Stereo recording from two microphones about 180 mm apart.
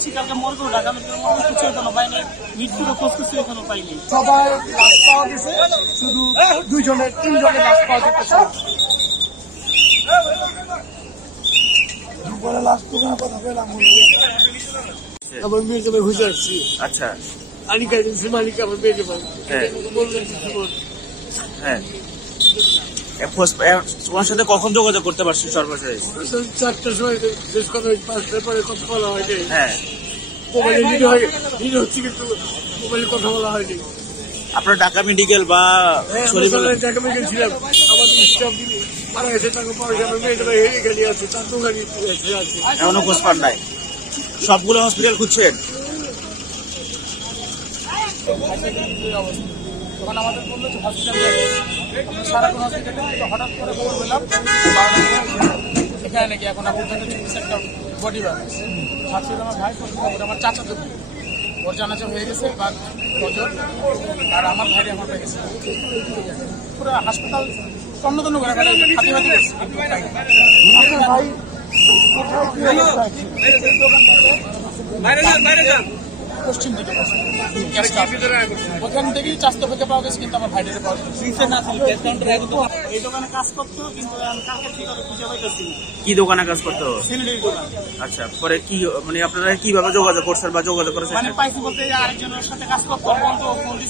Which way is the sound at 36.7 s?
10° left (ahead or behind).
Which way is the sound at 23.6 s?
20° left (ahead or behind).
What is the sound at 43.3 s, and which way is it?
A man's voice, 20° left (ahead or behind).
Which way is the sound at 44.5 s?
30° left (ahead or behind).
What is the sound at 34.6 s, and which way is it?
A man's voice, 20° left (ahead or behind).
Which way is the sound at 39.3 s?
10° left (ahead or behind).